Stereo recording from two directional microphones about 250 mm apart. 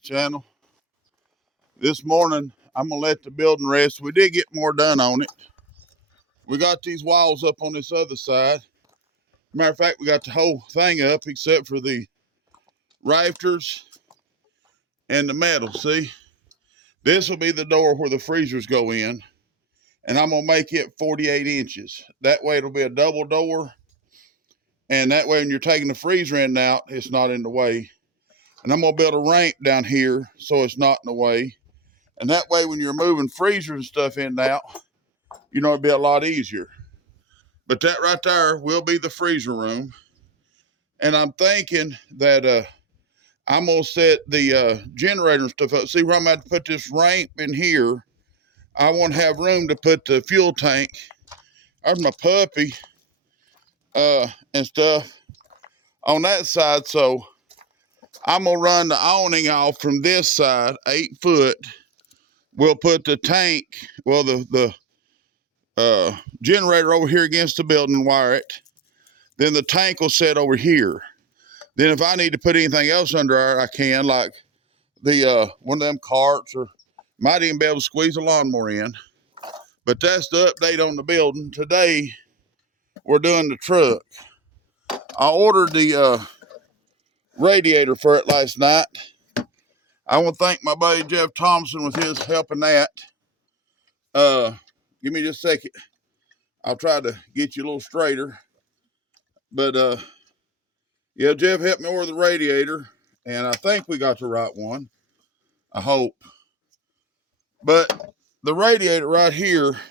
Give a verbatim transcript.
channel. This morning I'm gonna let the building rest. We did get more done on it. We got these walls up on this other side. Matter of fact, we got the whole thing up except for the rafters and the metal. See, this will be the door where the freezers go in, and I'm gonna make it forty-eight inches. That way it'll be a double door, and that way when you're taking the freezer in and out, it's not in the way. And I'm gonna build a ramp down here so it's not in the way. And that way when you're moving freezers and stuff in and out, you know, it'd be a lot easier. But that right there will be the freezer room. And I'm thinking that uh, I'm gonna set the uh, generator and stuff up. See where I'm going to put this ramp in here? I want to have room to put the fuel tank. There's my puppy uh, and stuff on that side. So I'm gonna run the awning off from this side, eight foot. We'll put the tank, well, the, the uh, generator over here against the building and wire it. Then the tank will set over here. Then if I need to put anything else under there, I can, like the uh, one of them carts, or might even be able to squeeze a lawnmower in. But that's the update on the building. Today, we're doing the truck. I ordered the uh, radiator for it last night. I want to thank my buddy Jeff Thompson with his helping that. Uh, give me just a second. I'll try to get you a little straighter. But, uh, yeah, Jeff helped me order the radiator, and I think we got the right one. I hope. But the radiator right here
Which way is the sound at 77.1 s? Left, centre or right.
Right.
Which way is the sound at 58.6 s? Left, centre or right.
Centre.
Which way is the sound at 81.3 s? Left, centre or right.
Right.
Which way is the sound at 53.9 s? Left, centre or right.
Right.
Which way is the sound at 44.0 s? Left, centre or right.
Right.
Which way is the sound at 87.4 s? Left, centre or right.
Right.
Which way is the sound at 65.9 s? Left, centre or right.
Right.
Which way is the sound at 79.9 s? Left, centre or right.
Right.